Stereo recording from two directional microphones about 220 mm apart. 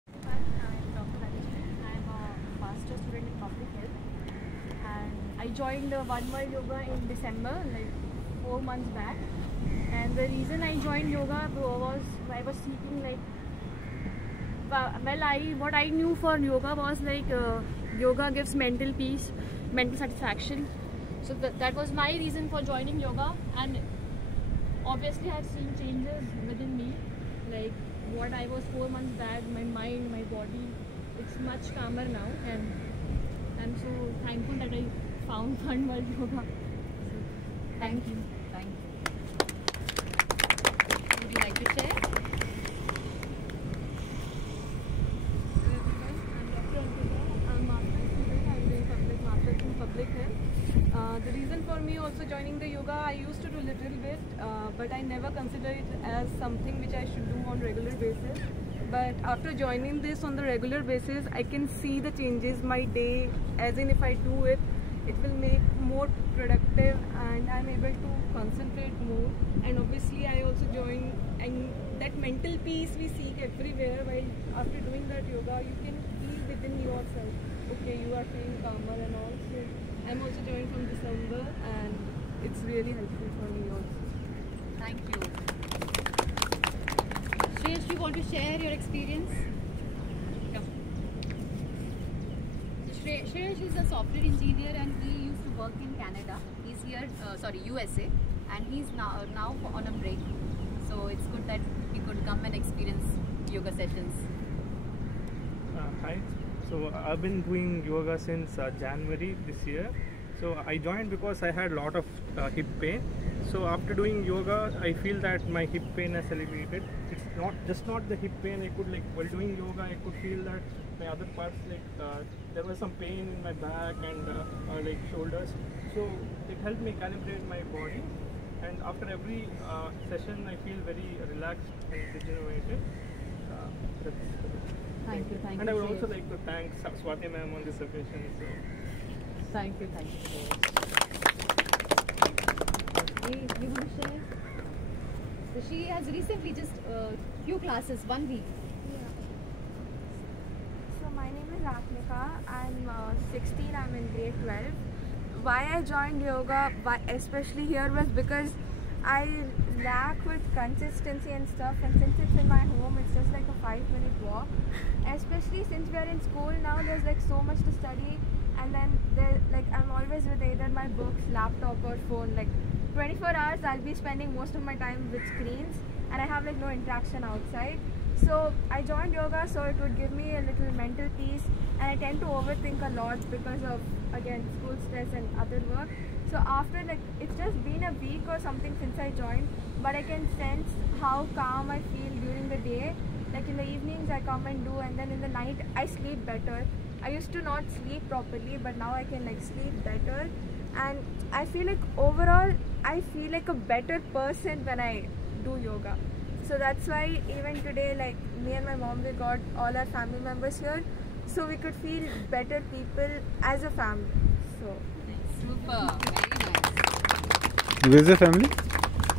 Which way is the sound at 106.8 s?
15° left (ahead or behind).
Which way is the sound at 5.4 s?
5° left (ahead or behind).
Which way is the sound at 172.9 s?
5° left (ahead or behind).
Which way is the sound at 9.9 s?
10° left (ahead or behind).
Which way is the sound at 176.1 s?
5° left (ahead or behind).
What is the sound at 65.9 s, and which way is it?
Speech, 10° left (ahead or behind).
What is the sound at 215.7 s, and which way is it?
Speech, 20° left (ahead or behind).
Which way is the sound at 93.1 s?
50° left (ahead or behind).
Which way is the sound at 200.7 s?
10° left (ahead or behind).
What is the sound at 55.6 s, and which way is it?
Speech, 5° right (ahead or behind).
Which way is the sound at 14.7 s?
10° left (ahead or behind).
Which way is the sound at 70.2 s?
40° left (ahead or behind).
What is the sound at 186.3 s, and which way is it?
Speech, 10° left (ahead or behind).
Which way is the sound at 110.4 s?
10° left (ahead or behind).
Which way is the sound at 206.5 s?
10° left (ahead or behind).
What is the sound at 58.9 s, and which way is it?
Speech, centre (ahead or behind).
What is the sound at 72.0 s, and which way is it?
Speech, 50° left (ahead or behind).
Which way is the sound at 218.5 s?
15° left (ahead or behind).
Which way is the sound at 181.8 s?
10° left (ahead or behind).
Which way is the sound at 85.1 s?
25° right (ahead or behind).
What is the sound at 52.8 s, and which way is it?
Speech, 5° right (ahead or behind).